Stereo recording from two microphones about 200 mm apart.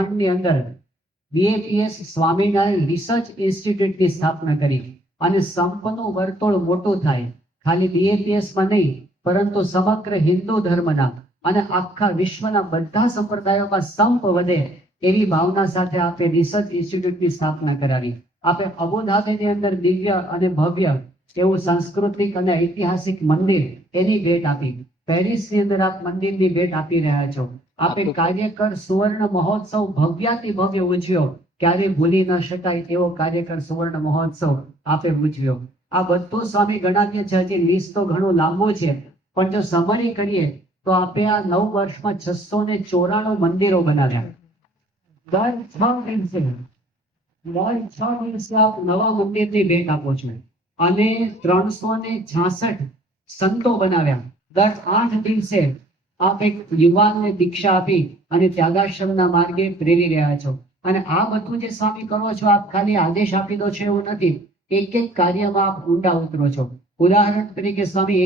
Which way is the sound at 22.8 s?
25° left (ahead or behind).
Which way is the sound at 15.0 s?
25° left (ahead or behind).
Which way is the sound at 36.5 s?
30° left (ahead or behind).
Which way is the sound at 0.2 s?
20° left (ahead or behind).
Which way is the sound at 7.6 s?
20° left (ahead or behind).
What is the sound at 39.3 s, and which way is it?
A woman's voice, 25° left (ahead or behind).